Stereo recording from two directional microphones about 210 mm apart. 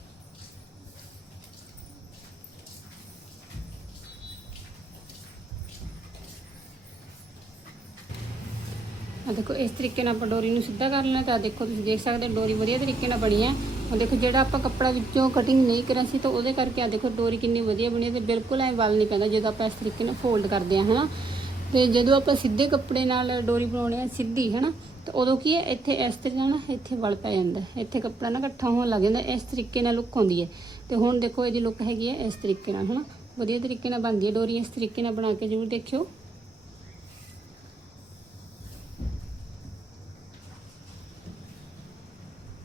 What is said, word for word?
ਆ ਦੇਖੋ ਇਸ ਤਰੀਕੇ ਨਾਲ ਆਪਾਂ ਡੋਰੀ ਨੂੰ ਸਿੱਧਾ ਕਰ ਲੈਣਾ। ਤਾਂ ਦੇਖੋ ਤੁਸੀਂ ਦੇਖ ਸਕਦੇ ਡੋਰੀ ਵਧੀਆ ਤਰੀਕੇ ਨਾਲ ਬਣੀ ਹੈ। ਹੁਣ ਦੇਖੋ ਜਿਹੜਾ ਆਪਾਂ ਕੱਪੜਾ ਵਿੱਚੋਂ ਕਟਿੰਗ ਨਹੀਂ ਕਰਿਆ ਸੀ ਤਾਂ ਉਹਦੇ ਕਰਕੇ ਆ ਦੇਖੋ ਡੋਰੀ ਕਿੰਨੀ ਵਧੀਆ ਬਣੀ ਹੈ ਤੇ ਬਿਲਕੁਲ ਐ ਵਲ ਨਹੀਂ ਪੈਂਦਾ ਜਦੋਂ ਆਪਾਂ ਇਸ ਤਰੀਕੇ ਨਾਲ ਫੋਲਡ ਕਰਦੇ ਹਾਂ, ਹੈ ਨਾ। ਤੇ ਜਦੋਂ ਆਪਾਂ ਸਿੱਧੇ ਕੱਪੜੇ ਨਾਲ ਡੋਰੀ ਬਣਾਉਣੇ ਆ ਸਿੱਧੀ, ਹੈ ਨਾ, ਤਾਂ ਉਦੋਂ ਕੀ ਹੈ ਇੱਥੇ ਇਸ ਤਰੀਕੇ ਨਾਲ ਇੱਥੇ ਵਲ ਪੈ ਜਾਂਦਾ, ਇੱਥੇ ਕੱਪੜਾ ਨਾ ਇਕੱਠਾ ਹੋਣ ਲੱਗ ਜਾਂਦਾ। ਇਸ ਤਰੀਕੇ ਨਾਲ ਲੁੱਕ ਆਉਂਦੀ ਹੈ। ਤੇ ਹੁਣ ਦੇਖੋ ਇਹਦੀ ਲੁੱਕ ਹੈਗੀ ਹੈ ਇਸ ਤਰੀਕੇ ਨਾਲ, ਹੈ ਨਾ, ਵਧੀਆ ਤਰੀਕੇ ਨਾਲ ਬਣਦੀ ਹੈ ਡੋਰੀ। ਇਸ ਤਰੀਕੇ ਨਾਲ ਬਣਾ ਕੇ ਜ਼ਰੂਰ ਦੇਖਿਓ।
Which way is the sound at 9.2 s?
20° right (ahead or behind).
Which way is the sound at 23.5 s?
10° right (ahead or behind).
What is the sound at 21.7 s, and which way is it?
A woman's voice, 20° right (ahead or behind).